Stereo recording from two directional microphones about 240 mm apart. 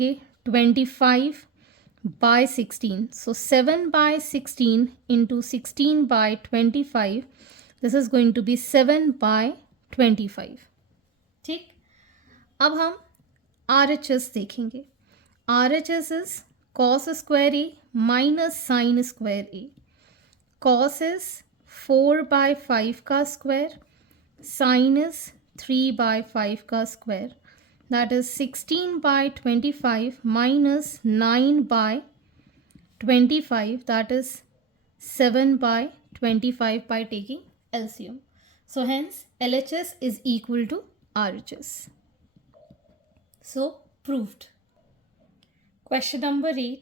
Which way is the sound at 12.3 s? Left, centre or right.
Right.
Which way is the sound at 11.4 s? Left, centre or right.
Right.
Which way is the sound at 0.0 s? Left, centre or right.
Right.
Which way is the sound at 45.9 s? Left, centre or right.
Right.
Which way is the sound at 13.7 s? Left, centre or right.
Right.